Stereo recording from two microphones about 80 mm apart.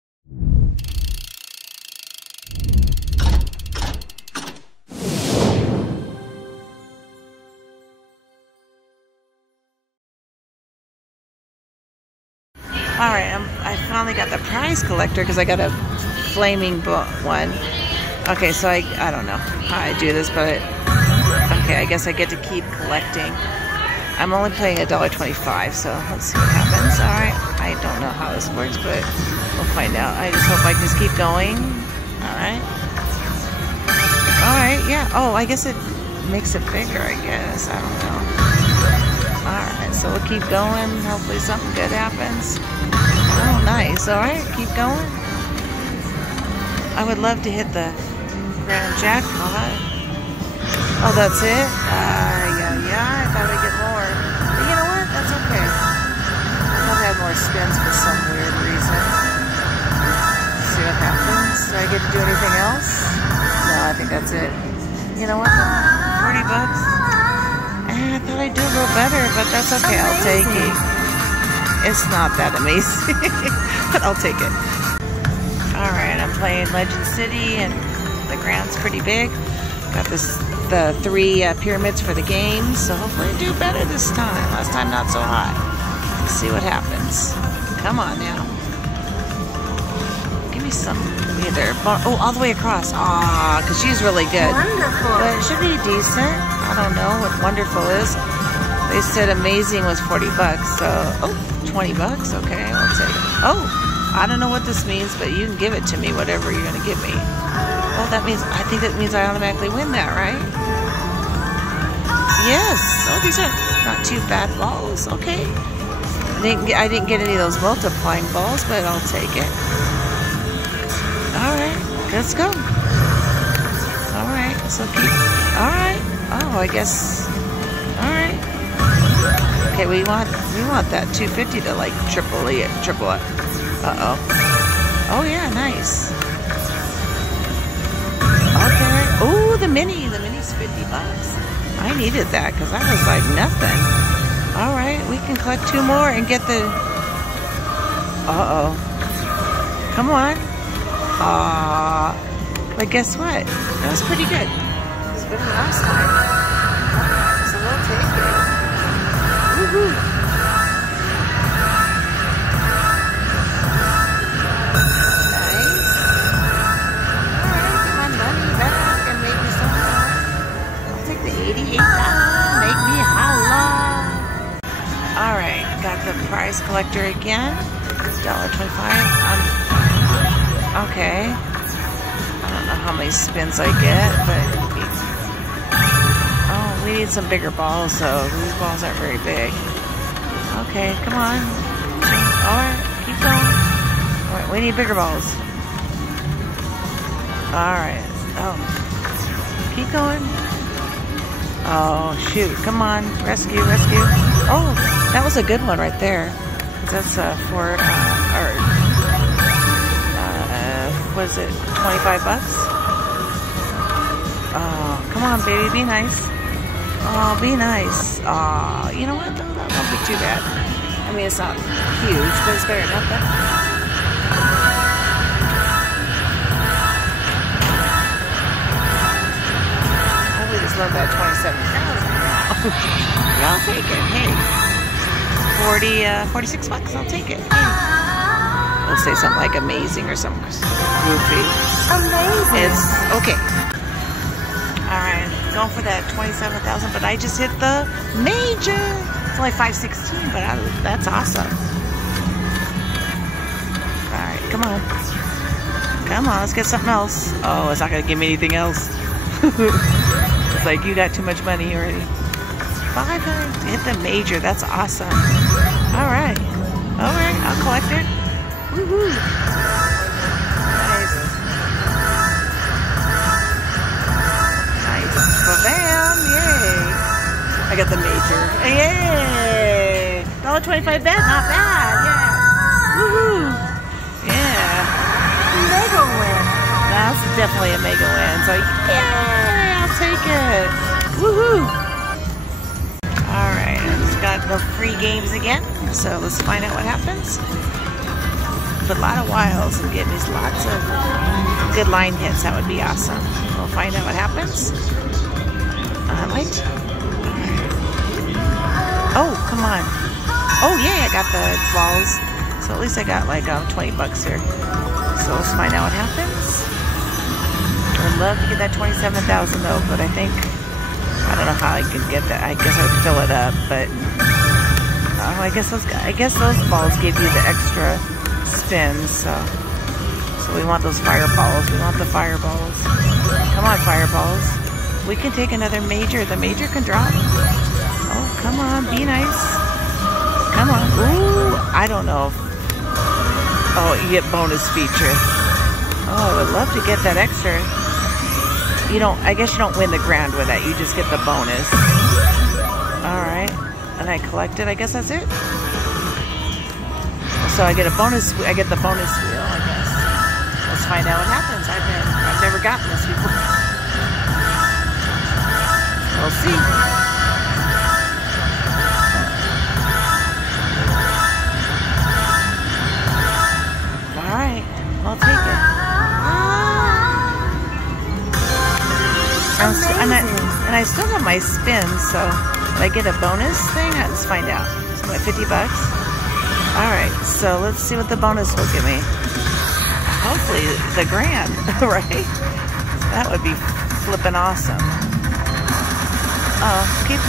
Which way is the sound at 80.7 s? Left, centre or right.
Centre.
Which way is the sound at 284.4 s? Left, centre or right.
Right.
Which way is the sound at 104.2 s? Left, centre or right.
Centre.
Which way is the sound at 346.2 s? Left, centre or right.
Right.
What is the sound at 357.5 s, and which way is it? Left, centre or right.
Speech, centre.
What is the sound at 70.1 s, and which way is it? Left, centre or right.
Speech, centre.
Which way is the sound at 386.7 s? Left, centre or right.
Centre.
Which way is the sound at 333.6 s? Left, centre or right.
Right.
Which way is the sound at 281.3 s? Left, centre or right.
Centre.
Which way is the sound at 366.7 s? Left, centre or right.
Right.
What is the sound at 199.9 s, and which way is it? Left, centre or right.
Speech, centre.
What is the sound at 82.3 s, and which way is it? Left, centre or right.
Speech, centre.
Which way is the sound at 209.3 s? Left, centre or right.
Right.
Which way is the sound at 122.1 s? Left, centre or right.
Centre.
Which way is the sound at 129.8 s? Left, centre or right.
Centre.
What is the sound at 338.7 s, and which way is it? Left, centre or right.
Speech, centre.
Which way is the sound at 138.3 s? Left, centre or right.
Right.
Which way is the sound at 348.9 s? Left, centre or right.
Right.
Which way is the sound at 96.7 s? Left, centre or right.
Centre.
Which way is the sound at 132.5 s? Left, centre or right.
Centre.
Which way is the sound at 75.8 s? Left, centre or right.
Centre.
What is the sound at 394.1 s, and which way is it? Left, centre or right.
Speech, centre.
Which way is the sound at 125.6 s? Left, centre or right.
Centre.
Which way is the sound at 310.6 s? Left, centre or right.
Centre.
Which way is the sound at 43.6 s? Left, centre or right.
Centre.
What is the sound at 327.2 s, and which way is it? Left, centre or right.
Music, right.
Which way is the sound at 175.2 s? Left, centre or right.
Centre.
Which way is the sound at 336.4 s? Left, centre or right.
Right.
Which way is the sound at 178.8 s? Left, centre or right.
Right.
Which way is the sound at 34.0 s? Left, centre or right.
Centre.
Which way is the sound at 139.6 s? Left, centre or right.
Centre.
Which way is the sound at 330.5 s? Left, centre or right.
Right.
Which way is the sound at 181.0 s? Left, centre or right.
Centre.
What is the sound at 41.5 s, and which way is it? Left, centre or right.
Speech, centre.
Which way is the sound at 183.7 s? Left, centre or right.
Right.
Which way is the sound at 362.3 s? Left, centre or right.
Centre.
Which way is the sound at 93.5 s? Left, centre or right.
Centre.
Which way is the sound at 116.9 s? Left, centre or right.
Centre.